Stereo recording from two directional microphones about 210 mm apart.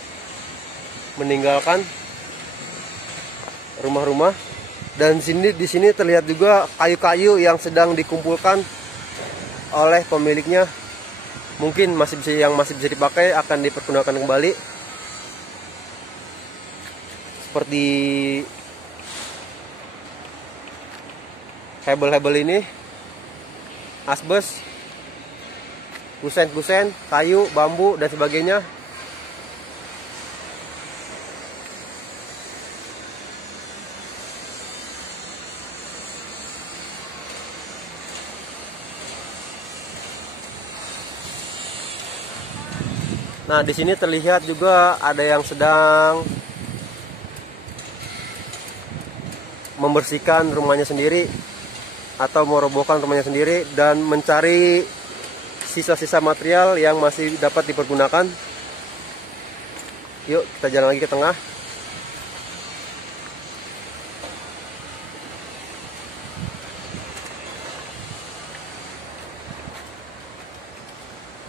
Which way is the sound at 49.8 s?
15° left (ahead or behind).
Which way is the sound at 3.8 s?
10° left (ahead or behind).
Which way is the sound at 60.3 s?
15° left (ahead or behind).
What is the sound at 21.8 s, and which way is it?
Speech, 5° left (ahead or behind).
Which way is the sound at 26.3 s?
15° left (ahead or behind).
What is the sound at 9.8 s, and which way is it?
Speech, 15° left (ahead or behind).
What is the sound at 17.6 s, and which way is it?
Speech, 5° left (ahead or behind).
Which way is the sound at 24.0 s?
10° left (ahead or behind).